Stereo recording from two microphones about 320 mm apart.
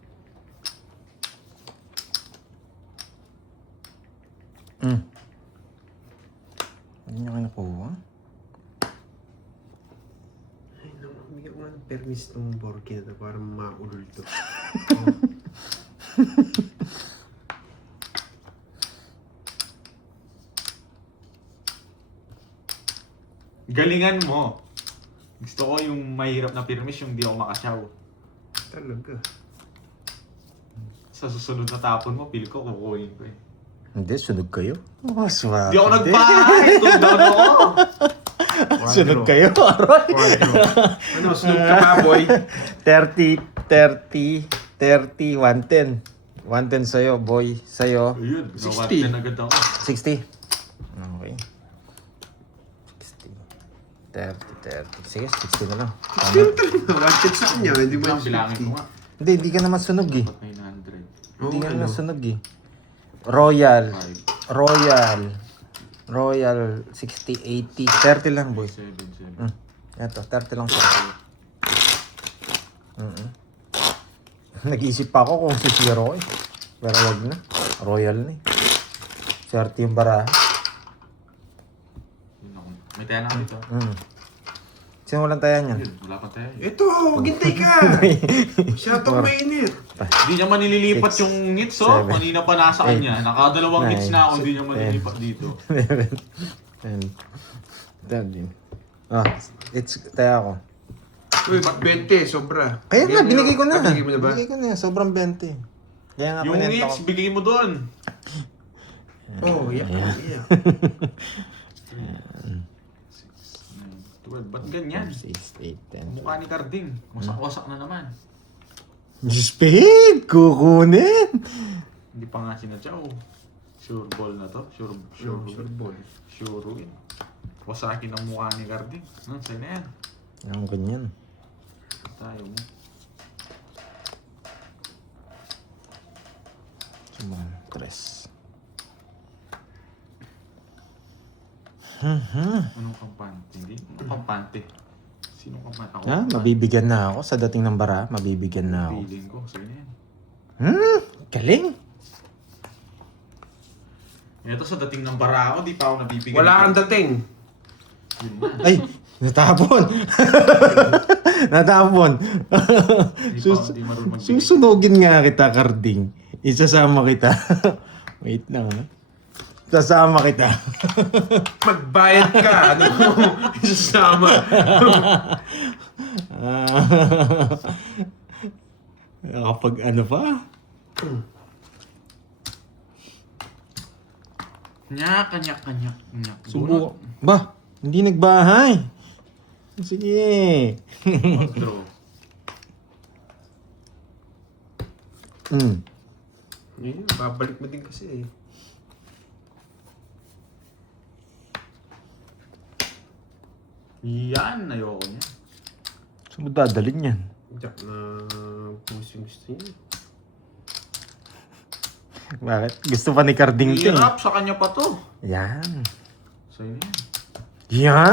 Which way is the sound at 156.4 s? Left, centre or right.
Left.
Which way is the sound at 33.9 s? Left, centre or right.
Centre.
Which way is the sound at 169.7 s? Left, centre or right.
Centre.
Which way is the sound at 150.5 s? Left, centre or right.
Centre.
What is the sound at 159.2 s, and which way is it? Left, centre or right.
Speech, centre.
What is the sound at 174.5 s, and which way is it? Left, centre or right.
Chuckle, centre.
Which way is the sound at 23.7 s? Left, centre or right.
Left.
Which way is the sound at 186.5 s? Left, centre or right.
Centre.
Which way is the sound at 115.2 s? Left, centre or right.
Centre.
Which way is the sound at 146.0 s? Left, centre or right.
Centre.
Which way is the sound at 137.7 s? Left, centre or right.
Centre.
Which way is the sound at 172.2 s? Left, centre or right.
Right.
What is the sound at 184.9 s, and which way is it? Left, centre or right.
Speech, left.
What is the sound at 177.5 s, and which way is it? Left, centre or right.
Speech, centre.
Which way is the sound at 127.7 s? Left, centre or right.
Left.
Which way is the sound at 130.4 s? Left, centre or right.
Centre.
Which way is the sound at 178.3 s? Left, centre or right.
Centre.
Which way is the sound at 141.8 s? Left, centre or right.
Centre.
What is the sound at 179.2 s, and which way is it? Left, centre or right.
A man's voice, centre.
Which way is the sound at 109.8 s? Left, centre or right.
Centre.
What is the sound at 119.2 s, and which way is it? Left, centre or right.
Speech, centre.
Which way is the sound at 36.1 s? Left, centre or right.
Centre.